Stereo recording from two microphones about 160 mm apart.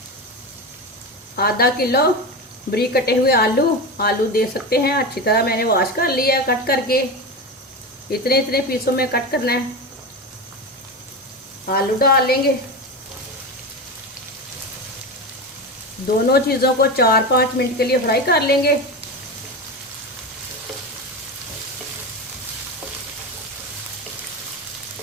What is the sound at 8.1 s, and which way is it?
Speech, 75° left (ahead or behind).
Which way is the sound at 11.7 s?
70° left (ahead or behind).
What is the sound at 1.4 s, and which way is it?
A woman's voice, 75° left (ahead or behind).